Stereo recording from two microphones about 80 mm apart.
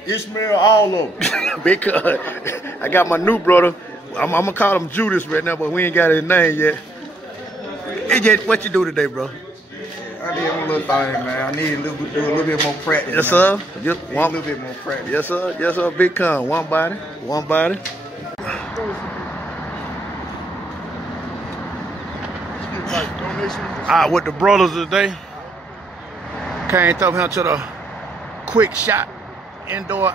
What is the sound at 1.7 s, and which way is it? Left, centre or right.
A man's voice, centre.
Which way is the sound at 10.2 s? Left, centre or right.
Left.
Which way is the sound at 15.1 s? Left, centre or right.
Left.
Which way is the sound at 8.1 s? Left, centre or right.
Centre.